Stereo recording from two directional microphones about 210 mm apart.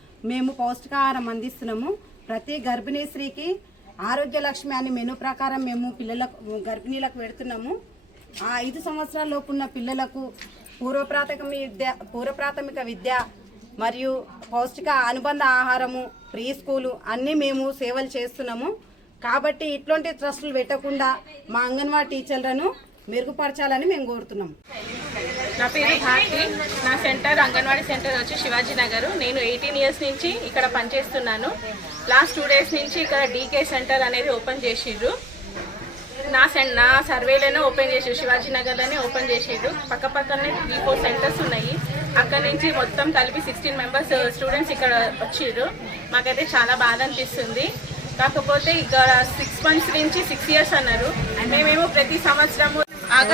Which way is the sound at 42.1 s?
10° right (ahead or behind).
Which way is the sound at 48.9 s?
10° right (ahead or behind).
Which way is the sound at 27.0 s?
Centre (ahead or behind).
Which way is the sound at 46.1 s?
5° right (ahead or behind).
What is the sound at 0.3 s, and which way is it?
A woman's voice, 5° left (ahead or behind).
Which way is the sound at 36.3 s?
5° right (ahead or behind).